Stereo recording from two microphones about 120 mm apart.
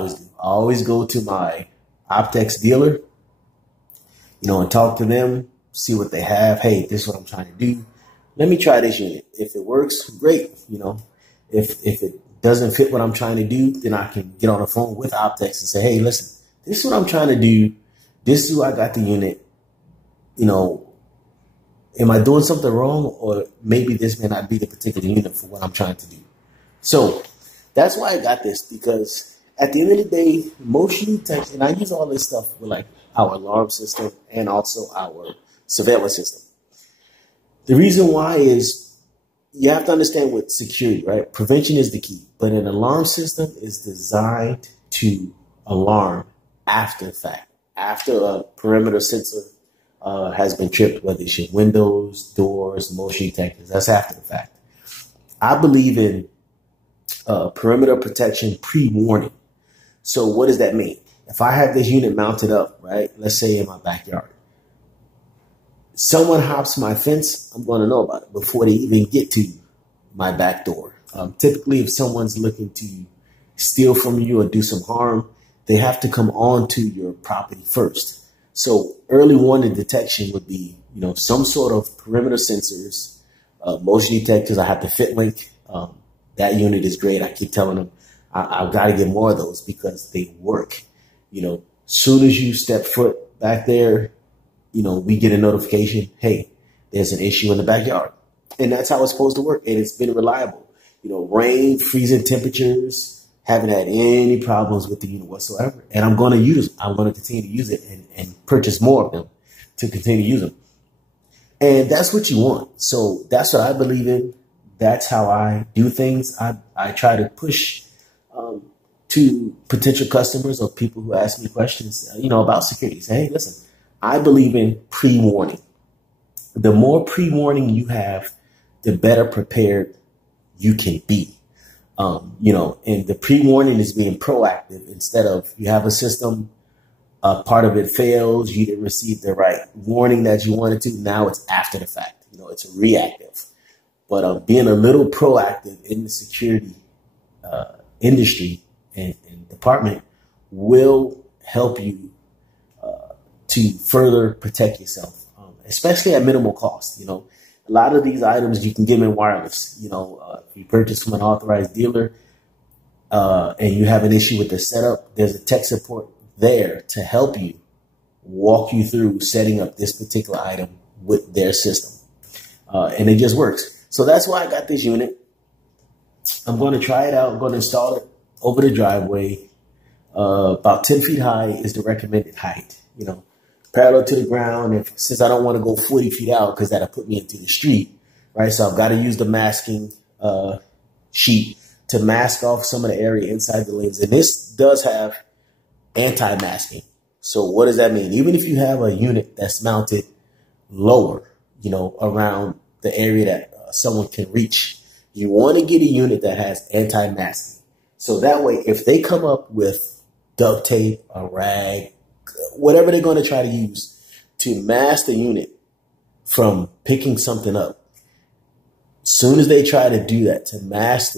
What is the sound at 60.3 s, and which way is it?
Speech, 30° right (ahead or behind).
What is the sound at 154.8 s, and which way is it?
Speech, 30° right (ahead or behind).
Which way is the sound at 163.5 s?
25° right (ahead or behind).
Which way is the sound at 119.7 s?
25° right (ahead or behind).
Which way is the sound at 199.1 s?
35° right (ahead or behind).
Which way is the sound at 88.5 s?
30° right (ahead or behind).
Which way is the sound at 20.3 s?
25° right (ahead or behind).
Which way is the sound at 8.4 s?
25° right (ahead or behind).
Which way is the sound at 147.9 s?
25° right (ahead or behind).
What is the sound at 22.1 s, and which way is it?
Speech, 30° right (ahead or behind).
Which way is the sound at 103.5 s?
35° right (ahead or behind).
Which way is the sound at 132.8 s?
25° right (ahead or behind).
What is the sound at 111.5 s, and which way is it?
Speech, 25° right (ahead or behind).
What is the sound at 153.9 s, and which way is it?
Speech, 30° right (ahead or behind).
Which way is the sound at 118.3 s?
25° right (ahead or behind).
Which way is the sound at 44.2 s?
25° right (ahead or behind).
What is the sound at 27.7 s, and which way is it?
Speech, 30° right (ahead or behind).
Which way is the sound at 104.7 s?
30° right (ahead or behind).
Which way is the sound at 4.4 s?
25° right (ahead or behind).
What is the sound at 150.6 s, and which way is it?
Speech, 25° right (ahead or behind).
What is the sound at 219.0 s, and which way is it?
Speech, 35° right (ahead or behind).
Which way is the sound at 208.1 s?
20° right (ahead or behind).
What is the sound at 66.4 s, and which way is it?
Speech, 25° right (ahead or behind).